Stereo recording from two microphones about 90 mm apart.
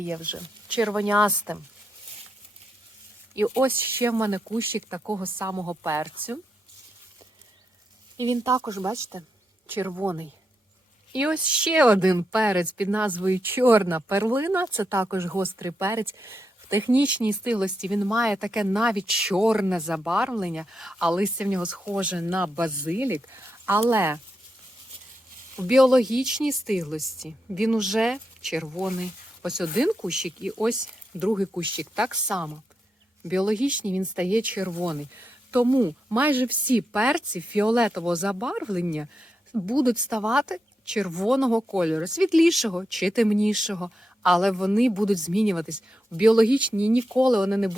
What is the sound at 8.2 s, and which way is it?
A woman's voice, 35° right (ahead or behind).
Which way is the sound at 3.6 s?
25° right (ahead or behind).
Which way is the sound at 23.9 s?
25° right (ahead or behind).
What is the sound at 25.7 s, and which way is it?
A woman's voice, 5° right (ahead or behind).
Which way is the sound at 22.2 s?
25° right (ahead or behind).